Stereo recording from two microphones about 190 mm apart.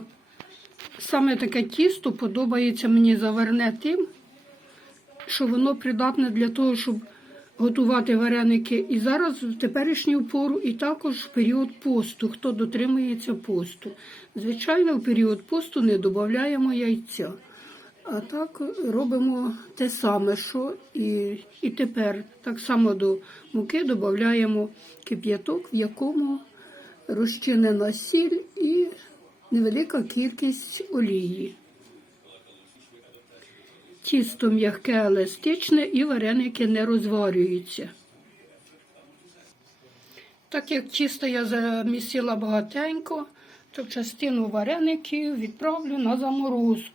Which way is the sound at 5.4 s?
5° left (ahead or behind).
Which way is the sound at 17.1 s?
15° left (ahead or behind).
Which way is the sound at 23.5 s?
5° left (ahead or behind).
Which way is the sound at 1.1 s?
5° left (ahead or behind).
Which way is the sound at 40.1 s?
5° right (ahead or behind).